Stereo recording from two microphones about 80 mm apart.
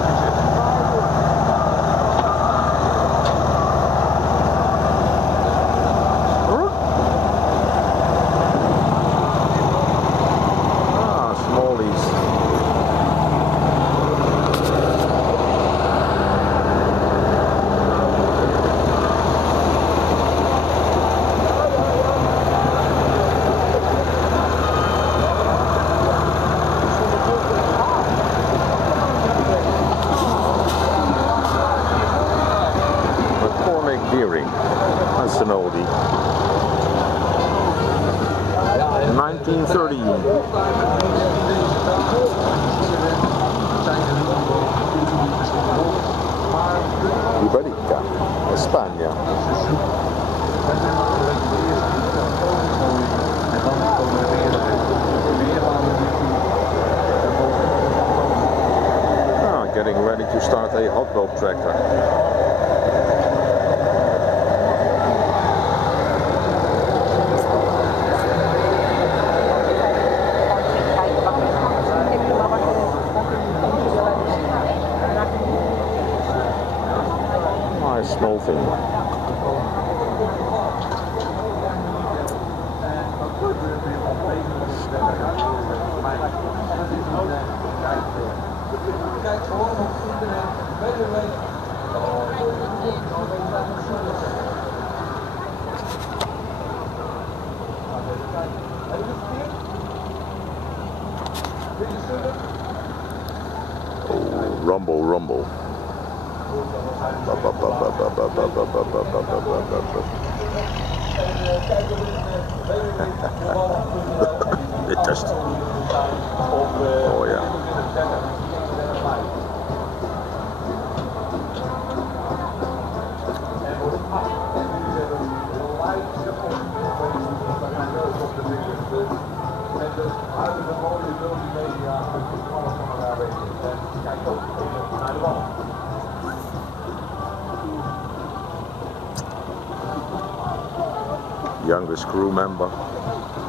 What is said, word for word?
That's an oldie. nineteen thirty. Ribarica, Spagna. Ah, getting ready to start a hot dog tractor. Small thing. Oh, rumble, rumble. It just. Oh yeah. Youngest crew member.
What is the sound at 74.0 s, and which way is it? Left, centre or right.
Vehicle, left.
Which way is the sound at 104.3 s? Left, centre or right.
Left.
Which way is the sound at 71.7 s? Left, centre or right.
Left.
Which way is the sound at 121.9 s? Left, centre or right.
Left.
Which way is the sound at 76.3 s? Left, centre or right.
Left.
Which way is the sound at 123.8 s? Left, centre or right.
Left.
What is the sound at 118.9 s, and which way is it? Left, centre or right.
Vehicle, left.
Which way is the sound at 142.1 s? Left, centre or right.
Left.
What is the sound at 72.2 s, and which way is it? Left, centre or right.
Vehicle, left.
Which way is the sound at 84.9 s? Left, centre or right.
Left.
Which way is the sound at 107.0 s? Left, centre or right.
Left.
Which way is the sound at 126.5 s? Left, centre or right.
Left.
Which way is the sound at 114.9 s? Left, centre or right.
Left.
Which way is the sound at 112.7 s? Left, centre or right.
Left.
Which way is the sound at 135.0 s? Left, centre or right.
Left.